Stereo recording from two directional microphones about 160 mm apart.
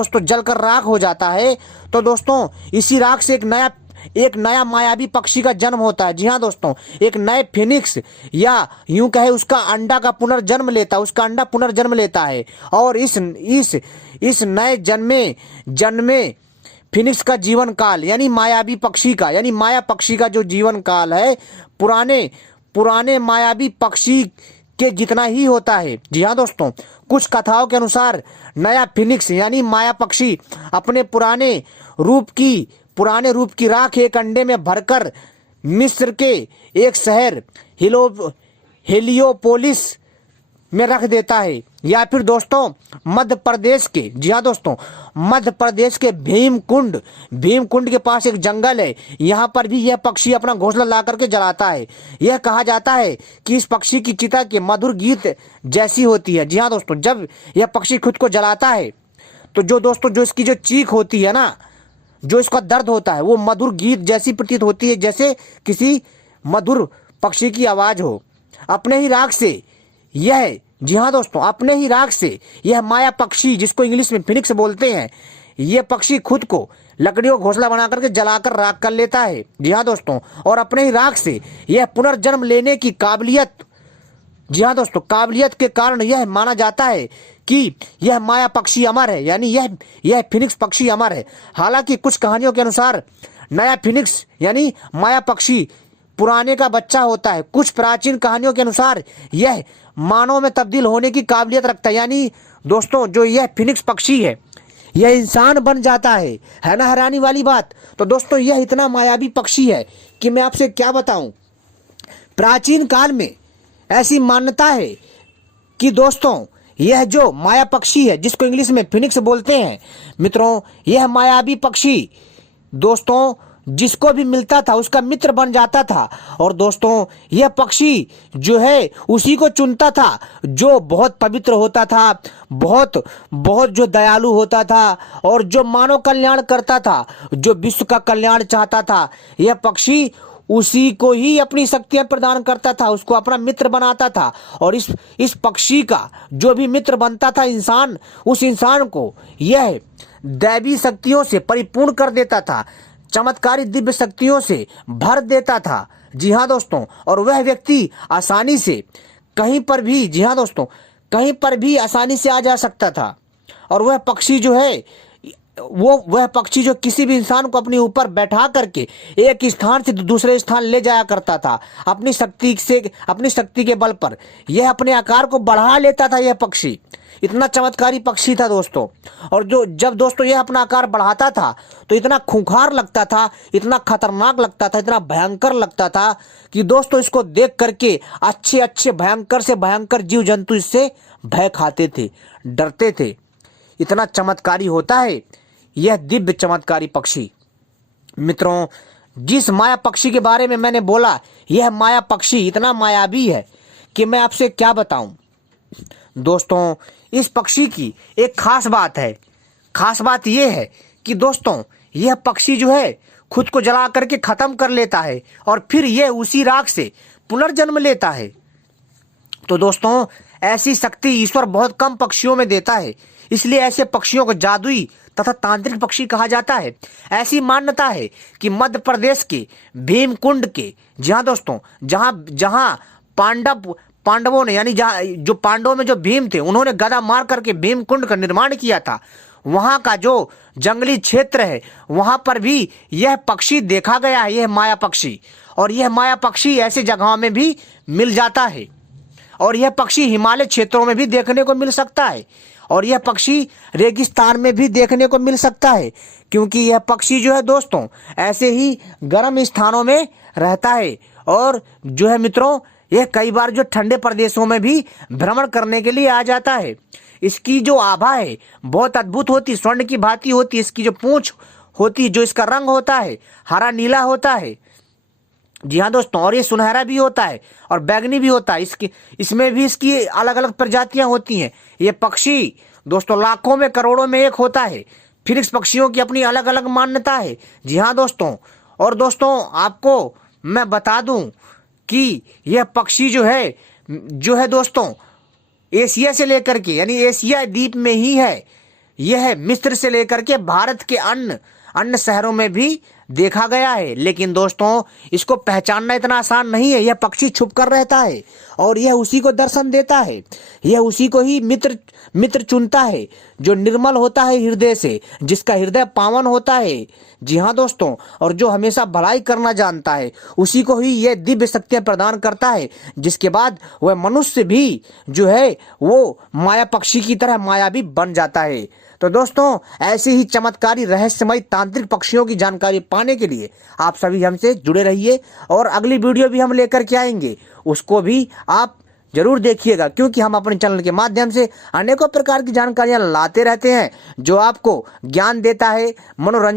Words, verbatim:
दोस्तों जलकर राख हो जाता है, तो दोस्तों इसी राख से एक नया एक नया मायावी पक्षी का जन्म होता है। जी हाँ दोस्तों, एक नए फिनिक्स या यूं कहे उसका अंडा का पुनर्जन्म लेता है, उसका अंडा पुनर्जन्म लेता है। और इस इस इस नए जन्मे जन्मे फिनिक्स का जीवन काल यानी मायावी पक्षी का यानी माया पक्षी का जो जीवन काल है पुराने पुराने मायावी पक्षी के जितना ही होता है। जी हाँ दोस्तों, कुछ कथाओं के अनुसार नया फिनिक्स यानी माया पक्षी अपने पुराने रूप की पुराने रूप की राख एक अंडे में भरकर मिस्र के एक शहर हिलो हेलियोपोलिस में रख देता है, या फिर दोस्तों मध्य प्रदेश के जी हाँ दोस्तों मध्य प्रदेश के भीमकुंड भीमकुंड के पास एक जंगल है, यहाँ पर भी यह पक्षी अपना घोंसला ला करके जलाता है। यह कहा जाता है कि इस पक्षी की चिता के मधुर गीत जैसी होती है। जी हाँ दोस्तों, जब यह पक्षी खुद को जलाता है तो जो दोस्तों जो इसकी जो चीख होती है ना, जो इसका दर्द होता है वो मधुर गीत जैसी प्रतीत होती है, जैसे किसी मधुर पक्षी की आवाज हो। अपने ही राग से यह जी हाँ दोस्तों अपने ही राग से यह माया पक्षी, जिसको इंग्लिश में फिनिक्स बोलते हैं, यह पक्षी खुद को लकड़ियों का घोंसला बना करके जलाकर राख कर लेता है। जी हाँ दोस्तों, और अपने ही राग से यह पुनर्जन्म लेने की काबिलियत जी हाँ दोस्तों काबिलियत के कारण यह माना जाता है कि यह माया पक्षी अमर है, यानी यह यह फिनिक्स पक्षी अमर है। हालांकि कुछ कहानियों के अनुसार नया फिनिक्स यानी माया पक्षी पुराने का बच्चा होता है। कुछ प्राचीन कहानियों के अनुसार यह मानव में तब्दील होने की काबिलियत रखता है, यानी दोस्तों जो यह फिनिक्स पक्षी है यह इंसान बन जाता है। है ना हैरानी वाली बात। तो दोस्तों यह इतना मायावी पक्षी है कि मैं आपसे क्या बताऊं। प्राचीन काल में ऐसी मान्यता है कि दोस्तों यह जो माया पक्षी है, जिसको इंग्लिश में फिनिक्स बोलते हैं मित्रों, यह मायावी पक्षी दोस्तों जिसको भी मिलता था उसका मित्र बन जाता था। और दोस्तों यह पक्षी जो है उसी को चुनता था जो बहुत पवित्र होता था, बहुत बहुत जो दयालु होता था और जो मानव कल्याण करता था, जो विश्व का कल्याण चाहता था। यह पक्षी उसी को ही अपनी शक्तियां प्रदान करता था, उसको अपना मित्र बनाता था। और इस इस पक्षी का जो भी मित्र बनता था इंसान, उस इंसान को यह दैवी शक्तियों से परिपूर्ण कर देता था, चमत्कारी दिव्य शक्तियों से भर देता था। जी हाँ दोस्तों, और वह व्यक्ति आसानी से कहीं पर भी जी हाँ दोस्तों कहीं पर भी आसानी से आ जा सकता था। और वह पक्षी जो है वो वह पक्षी जो किसी भी इंसान को अपने ऊपर बैठा करके एक स्थान से दूसरे स्थान ले जाया करता था अपनी शक्ति से अपनी शक्ति के बल पर। यह अपने आकार को बढ़ा लेता था। यह पक्षी इतना चमत्कारी पक्षी था दोस्तों। और जो जब दोस्तों यह अपना आकार बढ़ाता था तो इतना खूंखार लगता था, इतना खतरनाक लगता था, इतना भयंकर लगता था कि दोस्तों इसको देख करके अच्छे अच्छे भयंकर से भयंकर जीव जंतु इससे भय खाते थे, डरते थे। इतना चमत्कारी होता है यह दिव्य चमत्कारी पक्षी। मित्रों, जिस माया पक्षी के बारे में मैंने बोला, यह माया पक्षी इतना मायावी है कि मैं आपसे क्या बताऊं। दोस्तों, इस पक्षी की एक खास बात है। खास बात यह है कि दोस्तों यह पक्षी जो है खुद को जला करके खत्म कर लेता है और फिर यह उसी राख से पुनर्जन्म लेता है। तो दोस्तों ऐसी शक्ति ईश्वर बहुत कम पक्षियों में देता है, इसलिए ऐसे पक्षियों को जादुई तथा तांत्रिक पक्षी कहा जाता है। ऐसी मान्यता है कि मध्य प्रदेश के भीमकुंड के जहां दोस्तों जहां जहां पांडव पांडवों ने यानी जो पांडवों में जो भीम थे उन्होंने गदा मार करके भीमकुंड का निर्माण किया था, वहां का जो जंगली क्षेत्र है वहां पर भी यह पक्षी देखा गया है, यह माया पक्षी। और यह माया पक्षी ऐसी जगहों में भी मिल जाता है और यह पक्षी हिमालय क्षेत्रों में भी देखने को मिल सकता है और यह पक्षी रेगिस्तान में भी देखने को मिल सकता है, क्योंकि यह पक्षी जो है दोस्तों ऐसे ही गर्म स्थानों में रहता है और जो है मित्रों यह कई बार जो ठंडे प्रदेशों में भी भ्रमण करने के लिए आ जाता है। इसकी जो आभा है बहुत अद्भुत होती, स्वर्ण की भांति होती। इसकी जो पूंछ होती, जो इसका रंग होता है हरा नीला होता है, जी हाँ दोस्तों, और ये सुनहरा भी होता है और बैगनी भी होता है। इसकी इसमें भी इसकी अलग अलग प्रजातियां होती हैं। ये पक्षी दोस्तों लाखों में करोड़ों में एक होता है। फिनिक्स पक्षियों की अपनी अलग अलग मान्यता है, जी हाँ दोस्तों। और दोस्तों आपको मैं बता दूं कि यह पक्षी जो है जो है दोस्तों एशिया से लेकर के यानी एशिया द्वीप में ही है। यह मिस्र से लेकर के भारत के अन्य अन्य शहरों में भी देखा गया है, लेकिन दोस्तों इसको पहचानना इतना आसान नहीं है। यह पक्षी छुप कर रहता है और यह उसी को दर्शन देता है, यह उसी को ही मित्र मित्र चुनता है जो निर्मल होता है हृदय से, जिसका हृदय पावन होता है, जी हाँ दोस्तों, और जो हमेशा भलाई करना जानता है, उसी को ही यह दिव्य शक्तियां प्रदान करता है। जिसके बाद वह मनुष्य भी जो है वो माया पक्षी की तरह मायावी बन जाता है। तो दोस्तों ऐसे ही चमत्कारी रहस्यमय तांत्रिक पक्षियों की जानकारी पाने के लिए आप सभी हमसे जुड़े रहिए और अगली वीडियो भी हम लेकर के आएंगे, उसको भी आप जरूर देखिएगा, क्योंकि हम अपने चैनल के माध्यम से अनेकों प्रकार की जानकारियां लाते रहते हैं जो आपको ज्ञान देता है, मनोरंजन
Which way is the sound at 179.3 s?
40° left (ahead or behind).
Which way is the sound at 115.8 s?
40° left (ahead or behind).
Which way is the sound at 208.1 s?
20° left (ahead or behind).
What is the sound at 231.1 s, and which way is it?
A woman's voice, 10° left (ahead or behind).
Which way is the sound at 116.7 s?
55° left (ahead or behind).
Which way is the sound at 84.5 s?
30° left (ahead or behind).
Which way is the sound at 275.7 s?
10° left (ahead or behind).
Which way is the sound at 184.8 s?
40° left (ahead or behind).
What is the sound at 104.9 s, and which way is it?
A woman's voice, 60° left (ahead or behind).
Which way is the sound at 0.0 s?
30° left (ahead or behind).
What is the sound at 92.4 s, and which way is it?
Speech, 25° left (ahead or behind).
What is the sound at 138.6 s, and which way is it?
Speech, 35° left (ahead or behind).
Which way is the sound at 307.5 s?
60° left (ahead or behind).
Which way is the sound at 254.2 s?
45° left (ahead or behind).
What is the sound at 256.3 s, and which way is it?
Speech, 25° left (ahead or behind).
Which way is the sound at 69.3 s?
25° left (ahead or behind).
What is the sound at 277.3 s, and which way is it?
Speech, 15° left (ahead or behind).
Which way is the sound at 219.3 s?
15° left (ahead or behind).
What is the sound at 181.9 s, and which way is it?
Speech, 40° left (ahead or behind).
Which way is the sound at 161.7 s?
35° left (ahead or behind).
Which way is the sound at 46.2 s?
25° left (ahead or behind).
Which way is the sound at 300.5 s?
15° left (ahead or behind).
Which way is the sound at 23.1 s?
30° left (ahead or behind).